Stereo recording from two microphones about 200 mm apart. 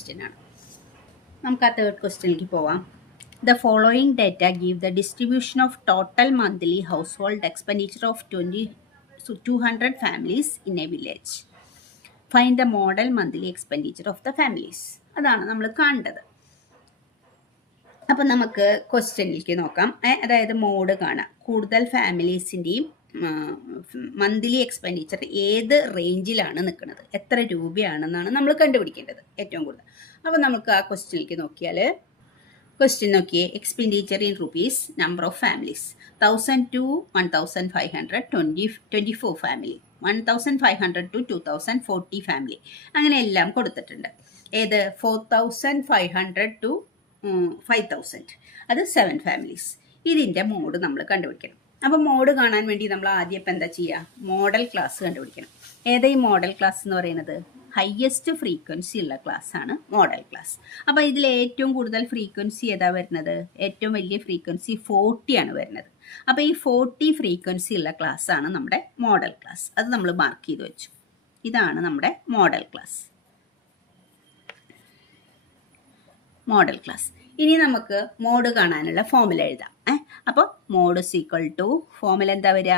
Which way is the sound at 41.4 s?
55° left (ahead or behind).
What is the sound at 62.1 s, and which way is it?
Speech, 55° left (ahead or behind).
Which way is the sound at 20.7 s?
50° left (ahead or behind).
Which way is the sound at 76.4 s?
65° left (ahead or behind).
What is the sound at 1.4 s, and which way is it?
A woman's voice, 45° left (ahead or behind).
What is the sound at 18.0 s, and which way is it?
A woman's voice, 50° left (ahead or behind).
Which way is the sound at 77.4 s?
50° left (ahead or behind).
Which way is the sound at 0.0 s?
50° left (ahead or behind).